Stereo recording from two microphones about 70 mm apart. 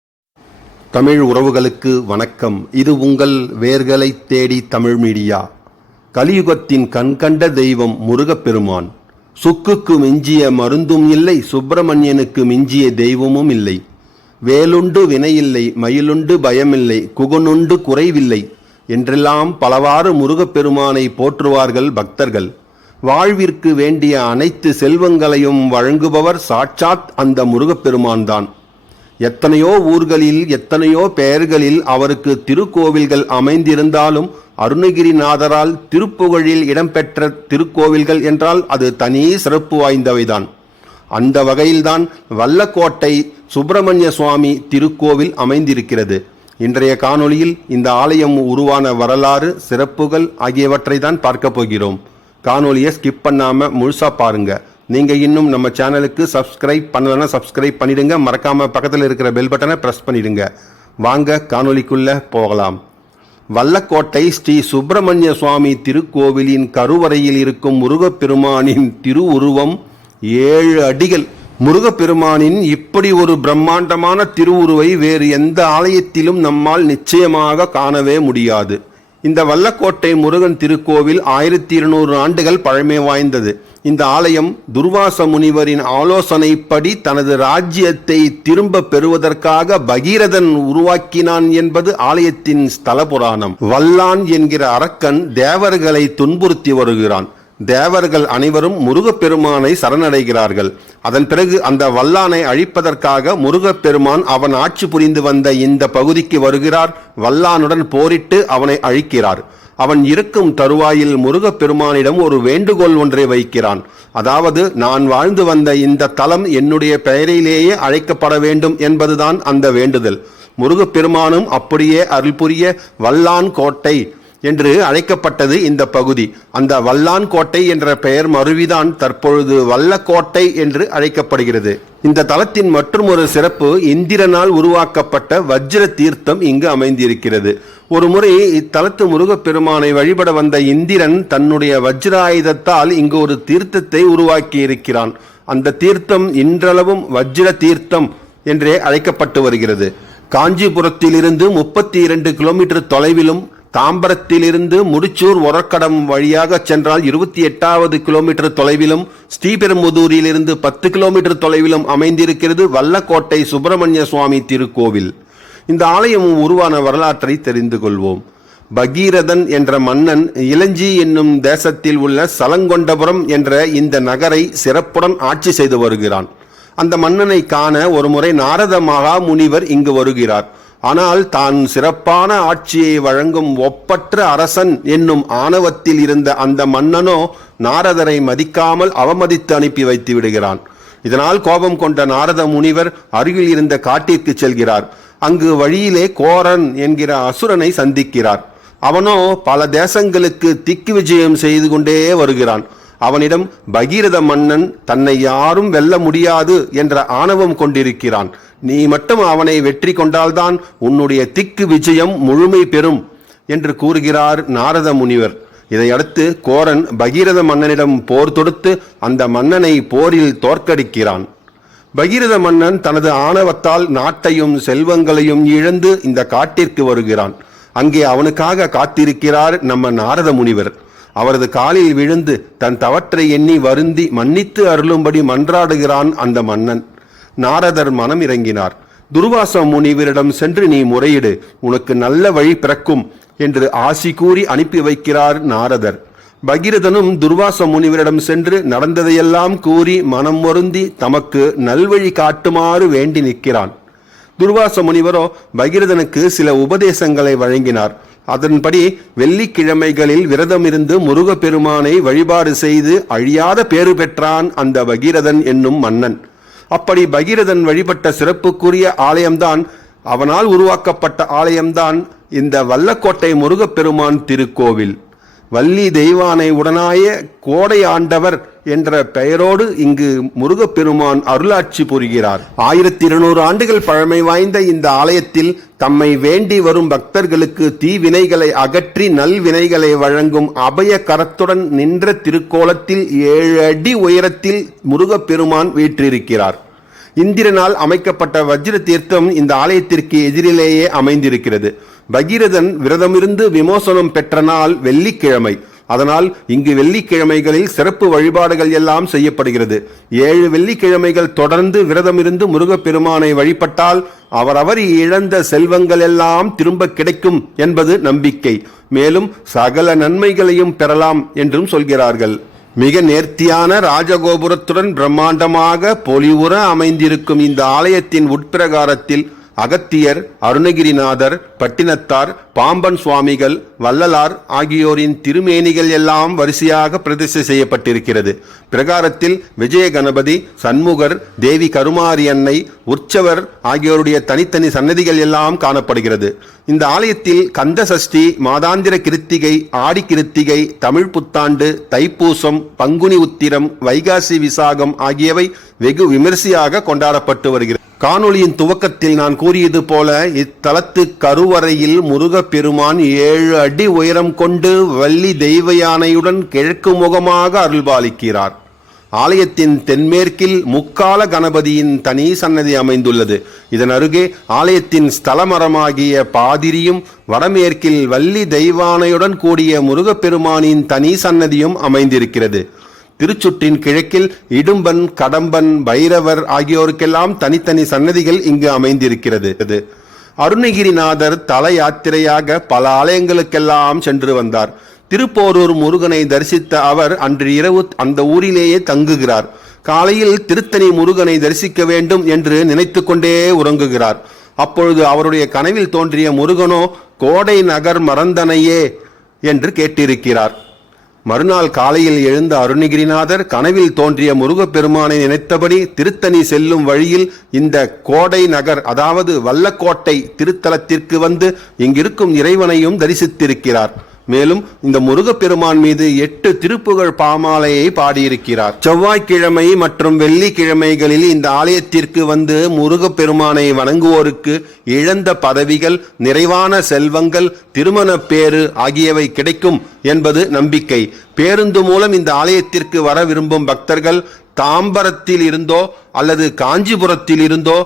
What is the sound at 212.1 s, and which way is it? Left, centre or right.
A man's voice, centre.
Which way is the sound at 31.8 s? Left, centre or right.
Centre.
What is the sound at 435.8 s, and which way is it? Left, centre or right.
A man's voice, centre.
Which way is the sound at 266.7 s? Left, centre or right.
Centre.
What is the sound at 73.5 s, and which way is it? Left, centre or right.
A man's voice, centre.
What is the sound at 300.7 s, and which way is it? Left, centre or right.
A man's voice, centre.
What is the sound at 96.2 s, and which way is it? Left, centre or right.
A man's voice, centre.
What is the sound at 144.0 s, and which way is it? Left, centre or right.
A man's voice, centre.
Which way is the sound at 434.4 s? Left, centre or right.
Right.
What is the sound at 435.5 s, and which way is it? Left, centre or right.
A man's voice, centre.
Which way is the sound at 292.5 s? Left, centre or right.
Centre.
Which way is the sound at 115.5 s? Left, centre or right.
Centre.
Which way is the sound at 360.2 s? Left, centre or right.
Right.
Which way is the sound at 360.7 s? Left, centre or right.
Right.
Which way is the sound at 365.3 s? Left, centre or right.
Right.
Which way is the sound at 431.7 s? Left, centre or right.
Right.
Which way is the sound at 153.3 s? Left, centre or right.
Centre.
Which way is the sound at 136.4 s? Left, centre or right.
Right.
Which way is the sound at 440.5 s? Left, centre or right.
Centre.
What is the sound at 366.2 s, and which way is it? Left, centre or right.
A man's voice, centre.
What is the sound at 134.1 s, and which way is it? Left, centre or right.
A man's voice, centre.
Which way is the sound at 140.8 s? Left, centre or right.
Right.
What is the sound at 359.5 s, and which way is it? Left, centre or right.
A man's voice, right.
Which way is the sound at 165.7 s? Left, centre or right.
Centre.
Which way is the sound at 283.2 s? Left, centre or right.
Right.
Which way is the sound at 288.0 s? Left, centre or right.
Centre.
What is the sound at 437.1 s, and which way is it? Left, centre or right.
A man's voice, centre.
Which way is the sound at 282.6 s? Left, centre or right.
Right.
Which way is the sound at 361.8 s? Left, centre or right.
Right.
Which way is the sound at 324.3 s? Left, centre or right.
Centre.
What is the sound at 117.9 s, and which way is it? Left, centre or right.
A man's voice, centre.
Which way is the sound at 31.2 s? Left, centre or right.
Right.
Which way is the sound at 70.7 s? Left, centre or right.
Centre.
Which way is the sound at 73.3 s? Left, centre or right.
Right.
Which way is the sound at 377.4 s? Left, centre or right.
Centre.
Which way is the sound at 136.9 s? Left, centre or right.
Right.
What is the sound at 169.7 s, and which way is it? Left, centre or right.
A man's voice, centre.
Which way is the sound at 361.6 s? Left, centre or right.
Right.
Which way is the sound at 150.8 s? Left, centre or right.
Right.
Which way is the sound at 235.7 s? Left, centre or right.
Centre.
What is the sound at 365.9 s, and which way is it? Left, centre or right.
A man's voice, centre.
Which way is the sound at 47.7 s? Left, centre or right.
Centre.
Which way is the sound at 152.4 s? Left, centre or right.
Centre.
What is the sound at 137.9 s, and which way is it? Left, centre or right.
A man's voice, centre.